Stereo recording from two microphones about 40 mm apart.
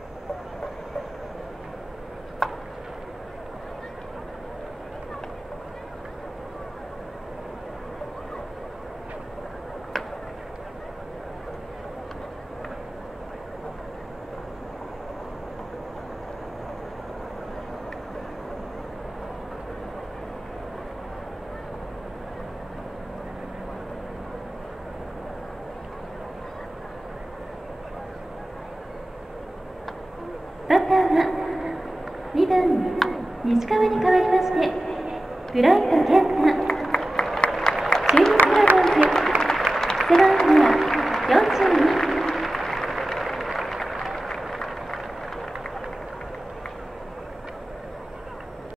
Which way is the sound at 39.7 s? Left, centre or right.
Centre.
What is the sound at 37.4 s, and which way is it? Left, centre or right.
Applause, left.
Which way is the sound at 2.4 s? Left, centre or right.
Centre.